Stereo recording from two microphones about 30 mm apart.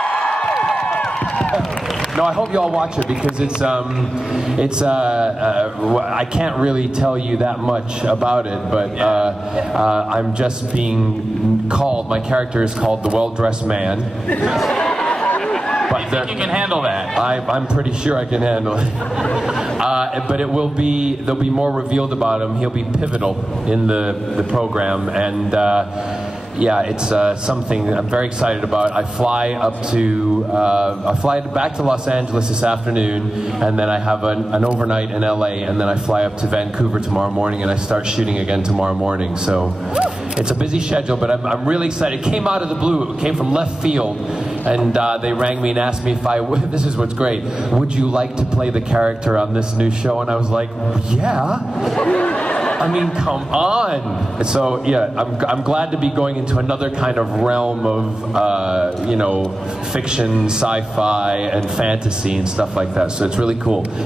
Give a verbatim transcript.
No, I hope you all watch it because it's um, it's uh, uh, I can't really tell you that much about it, but uh, uh, I'm just being called. My character is called the Well-Dressed Man. But you think you can handle that? I, I'm pretty sure I can handle it. Uh, but it will be, there'll be more revealed about him. He'll be pivotal in the, the program. And uh, yeah, it's uh, something I'm very excited about. I fly up to, uh, I fly back to Los Angeles this afternoon, and then I have an, an overnight in L A, and then I fly up to Vancouver tomorrow morning, and I start shooting again tomorrow morning. So it's a busy schedule, but I'm, I'm really excited. It came out of the blue. It came from left field. And uh, they rang me and asked me if I would, this is what's great, would you like to play the character on this new show? And I was like, yeah. I mean, come on. So yeah, I'm, I'm glad to be going into another kind of realm of, uh, you know, fiction, sci-fi, and fantasy and stuff like that. So it's really cool.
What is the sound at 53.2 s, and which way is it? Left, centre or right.
A man's voice, right.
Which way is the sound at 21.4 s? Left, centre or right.
Right.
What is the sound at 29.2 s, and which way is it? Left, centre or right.
A man's voice, right.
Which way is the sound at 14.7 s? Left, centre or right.
Centre.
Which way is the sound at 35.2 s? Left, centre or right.
Right.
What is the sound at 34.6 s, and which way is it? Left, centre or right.
A man's voice, right.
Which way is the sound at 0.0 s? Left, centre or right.
Left.